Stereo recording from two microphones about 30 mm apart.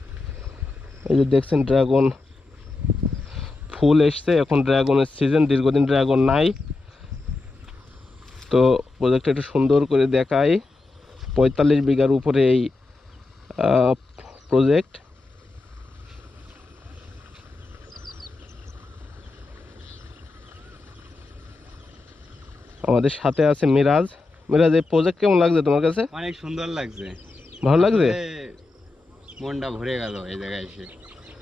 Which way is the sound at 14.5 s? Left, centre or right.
Centre.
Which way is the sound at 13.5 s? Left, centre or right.
Centre.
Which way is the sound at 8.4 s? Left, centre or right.
Centre.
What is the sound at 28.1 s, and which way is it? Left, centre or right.
A man's voice, centre.